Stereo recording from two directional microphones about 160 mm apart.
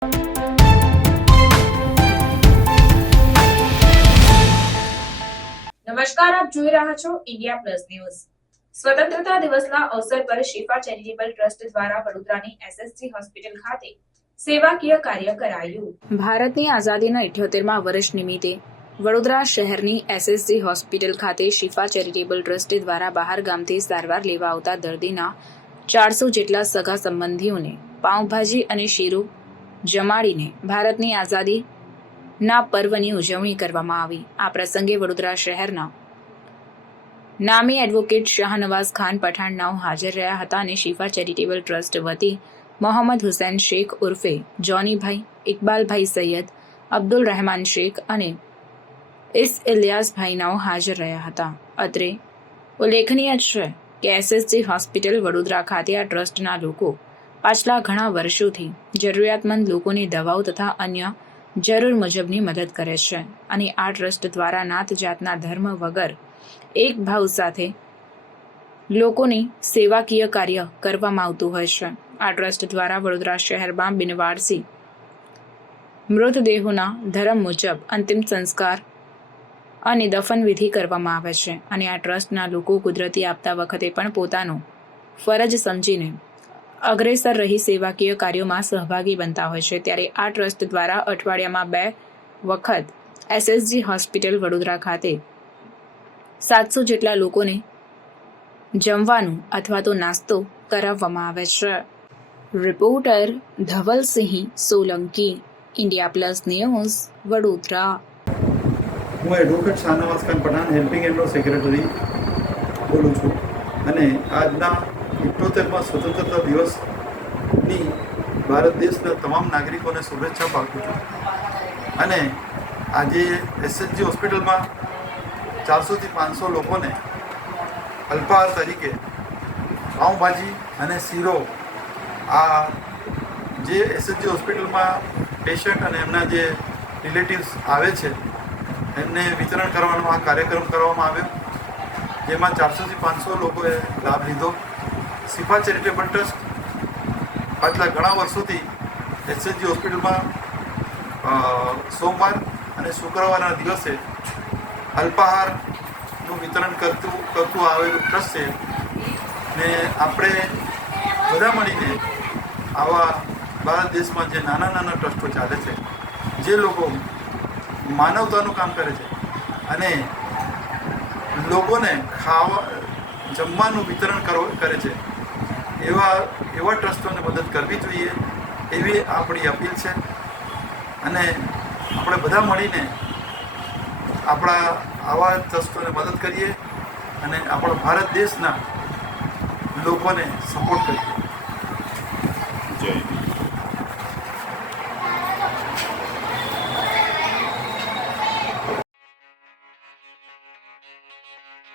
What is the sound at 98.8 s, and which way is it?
A woman's voice, 10° left (ahead or behind).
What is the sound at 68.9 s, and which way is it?
Speech, 10° left (ahead or behind).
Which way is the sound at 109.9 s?
5° right (ahead or behind).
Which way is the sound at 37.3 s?
15° left (ahead or behind).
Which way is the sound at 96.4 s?
15° left (ahead or behind).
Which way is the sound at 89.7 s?
15° left (ahead or behind).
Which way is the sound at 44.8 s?
15° left (ahead or behind).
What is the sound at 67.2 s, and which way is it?
Speech, 15° left (ahead or behind).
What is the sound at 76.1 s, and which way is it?
Speech, 10° left (ahead or behind).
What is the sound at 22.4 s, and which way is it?
A woman's voice, 15° left (ahead or behind).